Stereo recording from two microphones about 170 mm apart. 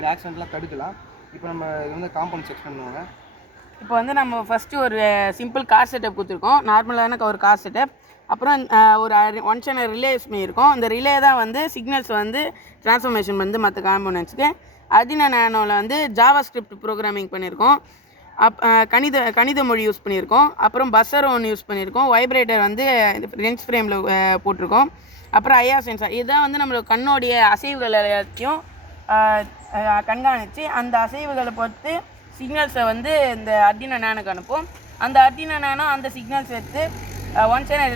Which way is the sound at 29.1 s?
15° right (ahead or behind).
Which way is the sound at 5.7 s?
20° left (ahead or behind).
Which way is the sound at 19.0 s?
20° left (ahead or behind).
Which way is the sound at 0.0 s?
30° right (ahead or behind).